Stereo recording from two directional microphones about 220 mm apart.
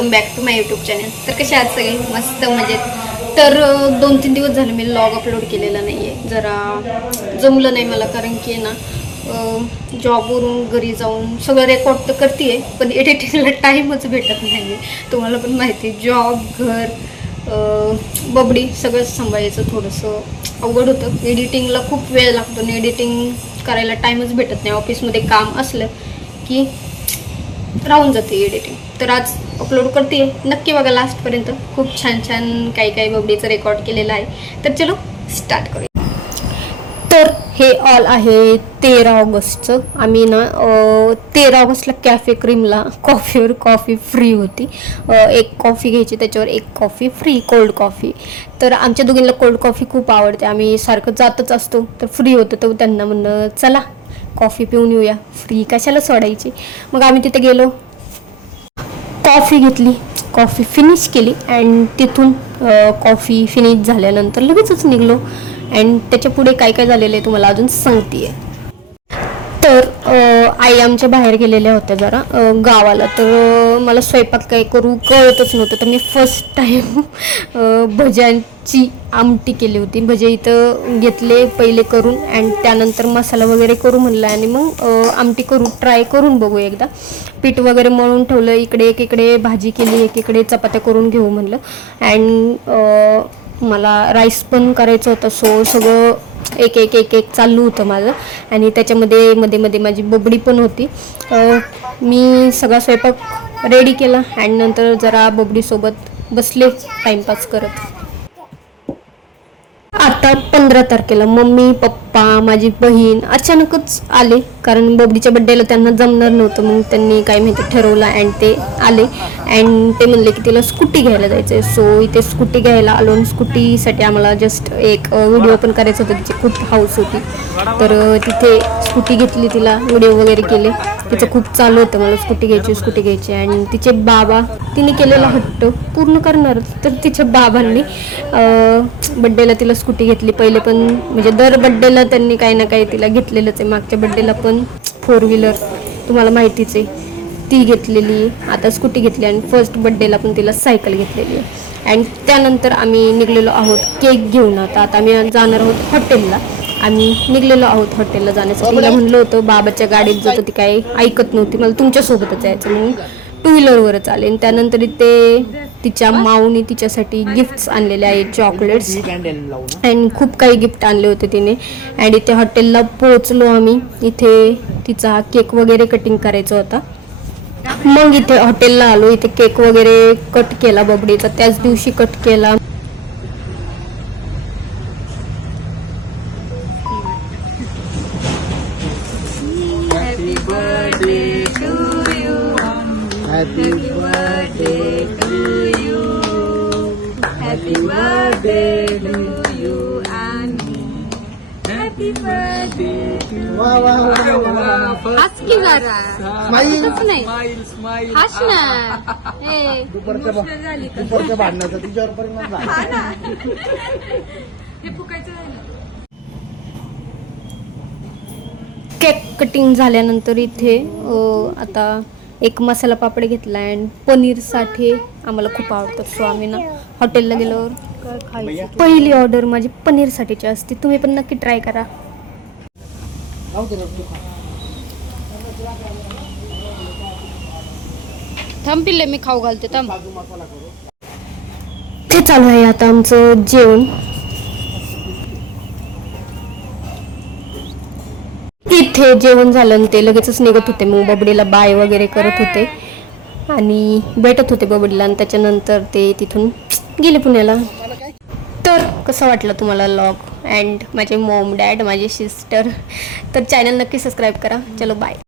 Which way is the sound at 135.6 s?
45° right (ahead or behind).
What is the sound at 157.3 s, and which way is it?
A woman's voice, 45° right (ahead or behind).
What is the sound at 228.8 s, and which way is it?
A woman's voice, 45° right (ahead or behind).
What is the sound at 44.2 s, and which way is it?
A woman's voice, 40° right (ahead or behind).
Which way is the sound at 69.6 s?
45° right (ahead or behind).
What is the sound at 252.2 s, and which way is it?
Speech, 5° right (ahead or behind).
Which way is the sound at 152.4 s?
45° right (ahead or behind).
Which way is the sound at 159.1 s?
45° right (ahead or behind).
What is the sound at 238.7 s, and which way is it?
A woman's voice, 25° right (ahead or behind).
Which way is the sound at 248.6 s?
45° right (ahead or behind).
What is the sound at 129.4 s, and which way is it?
A woman's voice, 40° right (ahead or behind).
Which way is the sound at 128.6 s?
Centre (ahead or behind).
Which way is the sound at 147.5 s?
45° right (ahead or behind).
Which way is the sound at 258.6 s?
50° right (ahead or behind).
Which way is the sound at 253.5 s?
45° right (ahead or behind).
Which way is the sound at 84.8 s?
45° right (ahead or behind).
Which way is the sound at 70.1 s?
45° right (ahead or behind).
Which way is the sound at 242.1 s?
50° right (ahead or behind).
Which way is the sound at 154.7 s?
45° right (ahead or behind).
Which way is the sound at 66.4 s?
45° right (ahead or behind).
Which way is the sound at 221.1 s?
40° right (ahead or behind).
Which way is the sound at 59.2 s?
45° right (ahead or behind).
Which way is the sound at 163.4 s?
45° right (ahead or behind).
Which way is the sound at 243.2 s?
45° right (ahead or behind).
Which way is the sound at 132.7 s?
45° right (ahead or behind).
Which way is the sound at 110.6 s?
45° right (ahead or behind).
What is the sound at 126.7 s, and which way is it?
A woman's voice, 45° right (ahead or behind).